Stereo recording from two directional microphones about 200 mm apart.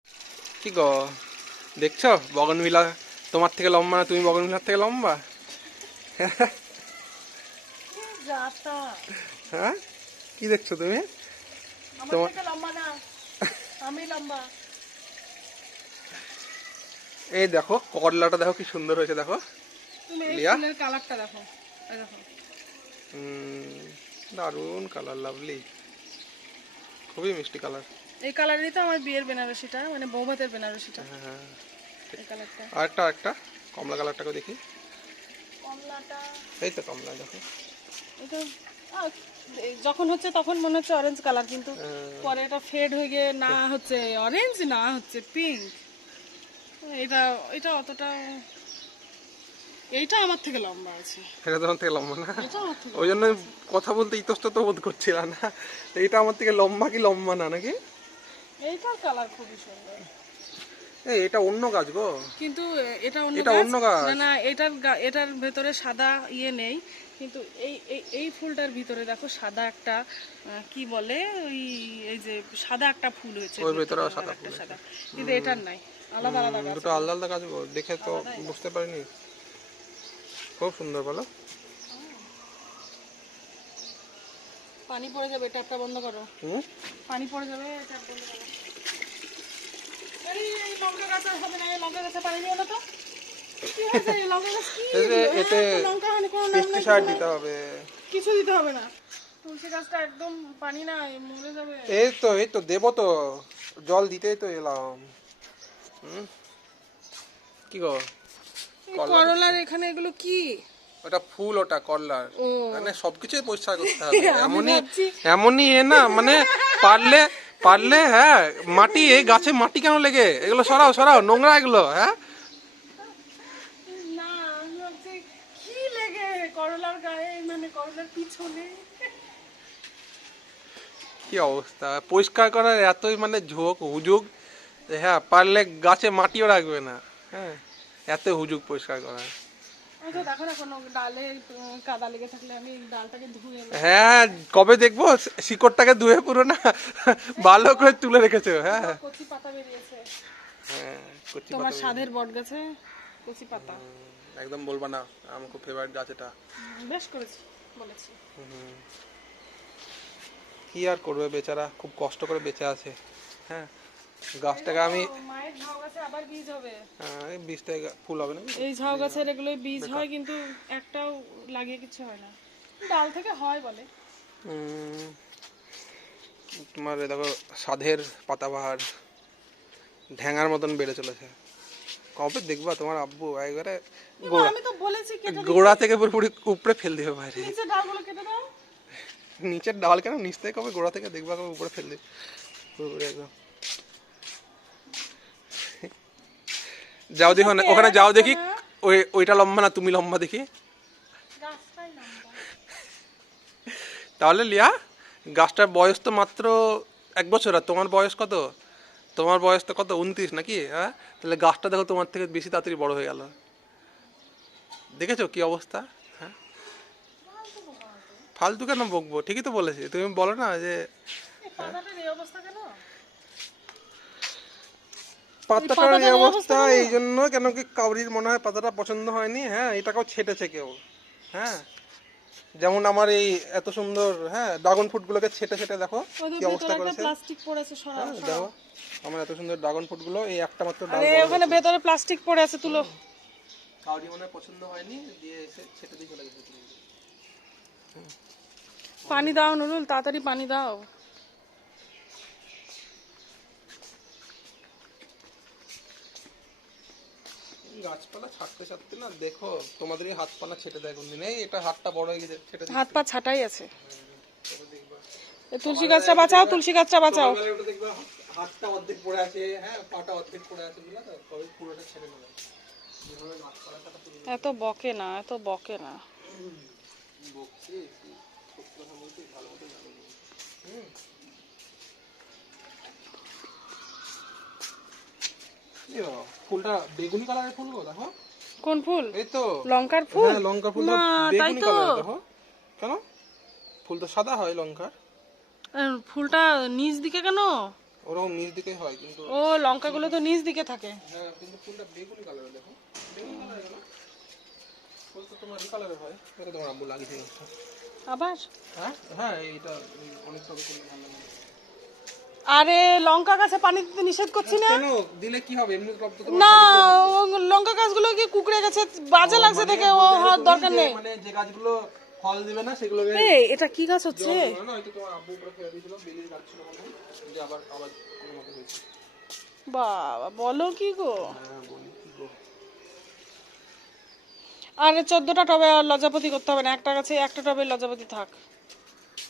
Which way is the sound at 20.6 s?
55° right (ahead or behind).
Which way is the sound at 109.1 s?
55° right (ahead or behind).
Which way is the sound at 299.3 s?
Centre (ahead or behind).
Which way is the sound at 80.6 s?
10° left (ahead or behind).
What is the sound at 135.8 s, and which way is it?
Speech, centre (ahead or behind).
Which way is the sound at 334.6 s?
5° right (ahead or behind).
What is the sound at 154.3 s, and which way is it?
Speech, 10° right (ahead or behind).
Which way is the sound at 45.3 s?
45° left (ahead or behind).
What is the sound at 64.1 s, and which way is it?
Speech, 60° left (ahead or behind).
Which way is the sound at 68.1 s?
45° left (ahead or behind).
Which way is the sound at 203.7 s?
Centre (ahead or behind).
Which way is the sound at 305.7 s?
25° left (ahead or behind).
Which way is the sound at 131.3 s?
5° left (ahead or behind).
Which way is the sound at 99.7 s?
10° right (ahead or behind).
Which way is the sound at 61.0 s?
15° left (ahead or behind).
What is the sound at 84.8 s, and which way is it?
Speech, 30° left (ahead or behind).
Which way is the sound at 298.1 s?
10° right (ahead or behind).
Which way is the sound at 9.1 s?
15° right (ahead or behind).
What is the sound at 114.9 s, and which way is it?
Speech, centre (ahead or behind).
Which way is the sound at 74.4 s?
40° left (ahead or behind).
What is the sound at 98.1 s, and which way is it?
Speech, 40° right (ahead or behind).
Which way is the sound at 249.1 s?
10° left (ahead or behind).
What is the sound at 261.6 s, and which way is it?
Speech, 25° right (ahead or behind).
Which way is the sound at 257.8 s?
30° left (ahead or behind).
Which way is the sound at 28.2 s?
45° right (ahead or behind).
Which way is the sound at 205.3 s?
Centre (ahead or behind).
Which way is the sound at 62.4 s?
55° left (ahead or behind).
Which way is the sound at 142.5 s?
45° right (ahead or behind).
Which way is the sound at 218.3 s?
Centre (ahead or behind).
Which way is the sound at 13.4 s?
15° right (ahead or behind).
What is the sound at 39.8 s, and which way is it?
Speech, 30° left (ahead or behind).